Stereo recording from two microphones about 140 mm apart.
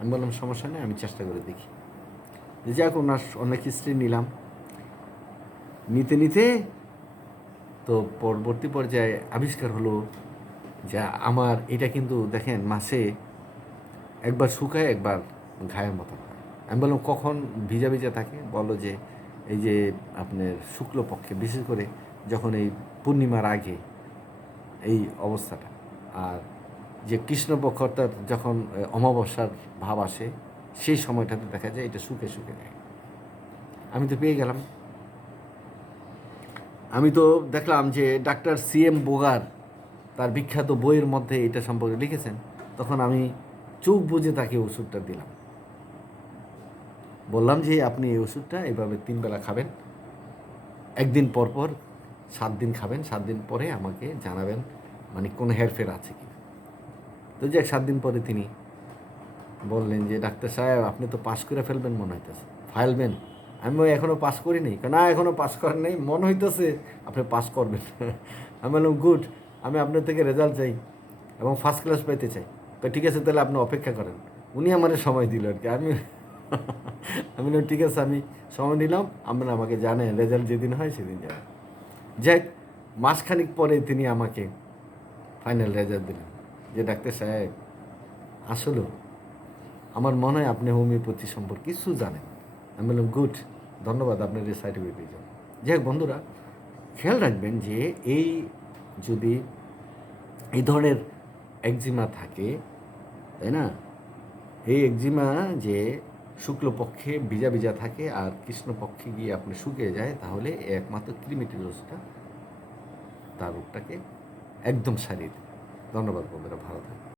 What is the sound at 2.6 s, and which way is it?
Speech, 15° left (ahead or behind).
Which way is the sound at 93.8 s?
10° left (ahead or behind).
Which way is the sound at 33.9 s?
10° left (ahead or behind).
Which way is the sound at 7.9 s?
10° left (ahead or behind).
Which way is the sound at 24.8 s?
15° left (ahead or behind).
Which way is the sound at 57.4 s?
15° left (ahead or behind).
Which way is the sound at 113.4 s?
10° left (ahead or behind).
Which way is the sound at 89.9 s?
10° left (ahead or behind).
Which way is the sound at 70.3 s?
10° left (ahead or behind).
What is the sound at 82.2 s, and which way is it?
A man's voice, 10° left (ahead or behind).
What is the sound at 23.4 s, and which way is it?
A man's voice, 15° left (ahead or behind).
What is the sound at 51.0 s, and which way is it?
A man's voice, 5° left (ahead or behind).